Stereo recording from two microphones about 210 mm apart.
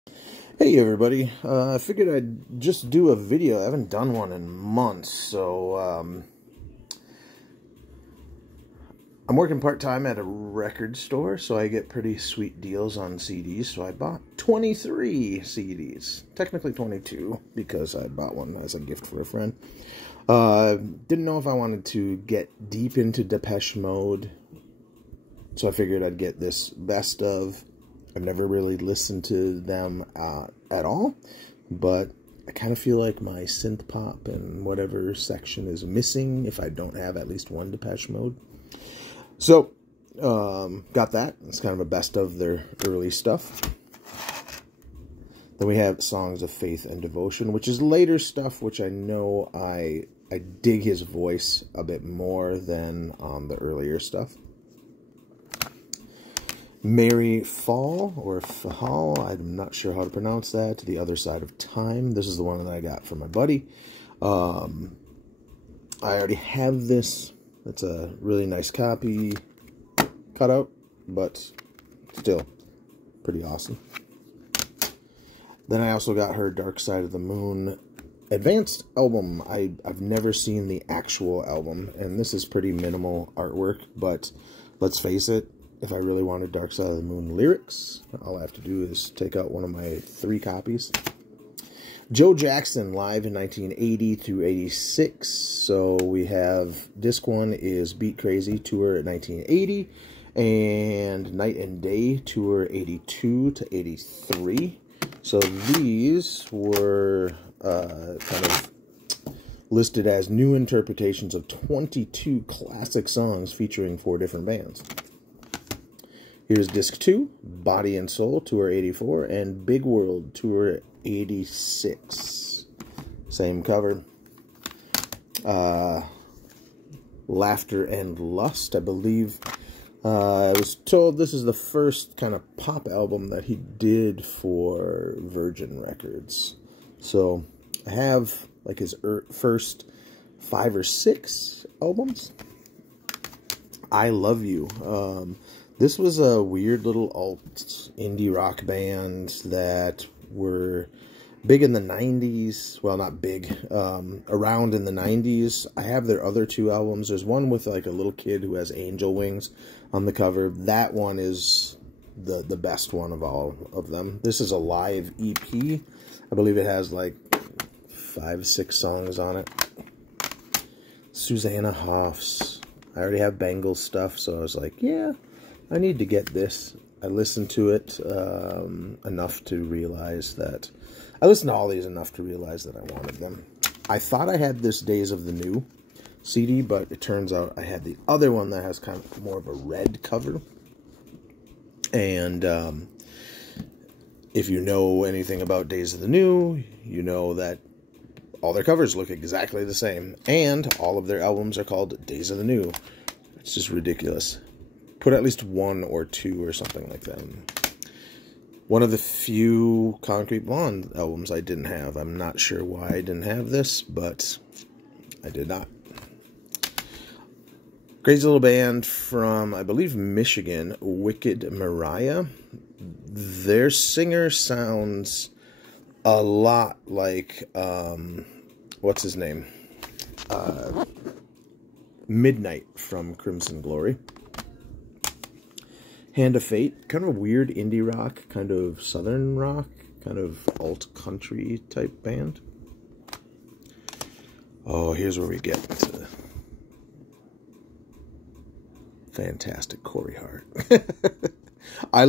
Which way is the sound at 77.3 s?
20° right (ahead or behind).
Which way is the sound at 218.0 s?
20° right (ahead or behind).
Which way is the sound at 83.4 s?
30° right (ahead or behind).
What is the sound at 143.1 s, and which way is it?
Typing, centre (ahead or behind).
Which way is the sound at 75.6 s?
35° right (ahead or behind).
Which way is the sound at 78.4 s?
45° right (ahead or behind).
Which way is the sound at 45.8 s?
35° right (ahead or behind).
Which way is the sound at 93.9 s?
20° right (ahead or behind).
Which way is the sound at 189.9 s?
20° right (ahead or behind).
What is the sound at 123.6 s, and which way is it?
Speech, 35° right (ahead or behind).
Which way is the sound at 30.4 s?
35° right (ahead or behind).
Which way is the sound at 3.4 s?
30° right (ahead or behind).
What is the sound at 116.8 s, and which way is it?
Speech, 40° right (ahead or behind).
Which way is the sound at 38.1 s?
35° right (ahead or behind).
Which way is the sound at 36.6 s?
40° right (ahead or behind).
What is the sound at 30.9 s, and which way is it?
Speech, 40° right (ahead or behind).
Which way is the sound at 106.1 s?
30° right (ahead or behind).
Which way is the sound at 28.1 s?
30° right (ahead or behind).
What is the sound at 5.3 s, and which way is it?
Speech, 10° right (ahead or behind).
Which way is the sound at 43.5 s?
25° left (ahead or behind).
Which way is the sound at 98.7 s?
35° right (ahead or behind).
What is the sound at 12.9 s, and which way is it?
Speech, 5° right (ahead or behind).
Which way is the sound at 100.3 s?
30° right (ahead or behind).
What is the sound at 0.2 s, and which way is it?
Speech, 35° right (ahead or behind).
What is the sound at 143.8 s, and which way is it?
Speech, 20° right (ahead or behind).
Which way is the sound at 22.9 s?
40° right (ahead or behind).